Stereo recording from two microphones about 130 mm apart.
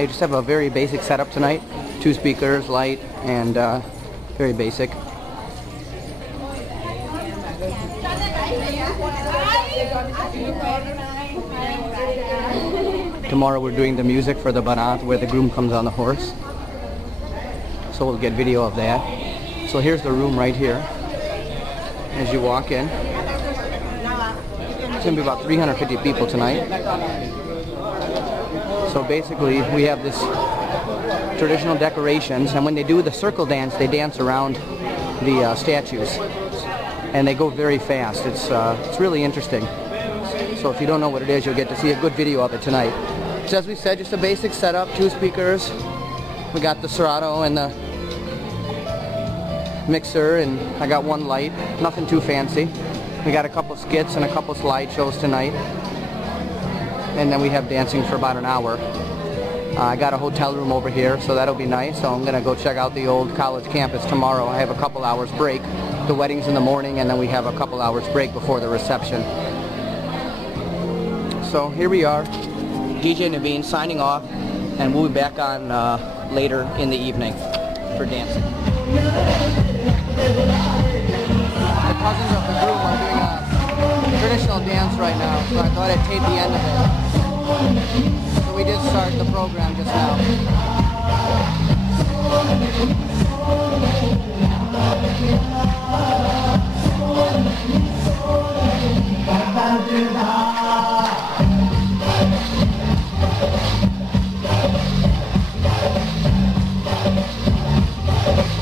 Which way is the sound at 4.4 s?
5° left (ahead or behind).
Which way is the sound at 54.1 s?
15° right (ahead or behind).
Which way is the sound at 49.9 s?
10° left (ahead or behind).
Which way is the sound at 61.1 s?
15° right (ahead or behind).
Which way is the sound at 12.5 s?
15° right (ahead or behind).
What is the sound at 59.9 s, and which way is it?
Speech, 10° right (ahead or behind).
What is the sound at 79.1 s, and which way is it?
Speech, 10° right (ahead or behind).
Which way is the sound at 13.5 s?
Centre (ahead or behind).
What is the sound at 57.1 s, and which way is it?
A man's voice, 15° right (ahead or behind).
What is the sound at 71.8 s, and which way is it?
Speech, centre (ahead or behind).